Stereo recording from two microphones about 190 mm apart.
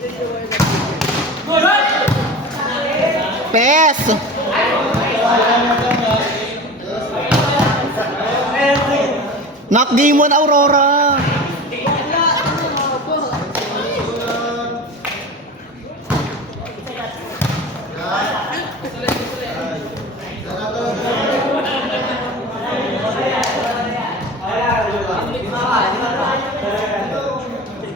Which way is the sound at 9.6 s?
40° right (ahead or behind).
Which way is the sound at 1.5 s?
20° right (ahead or behind).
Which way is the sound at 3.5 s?
40° right (ahead or behind).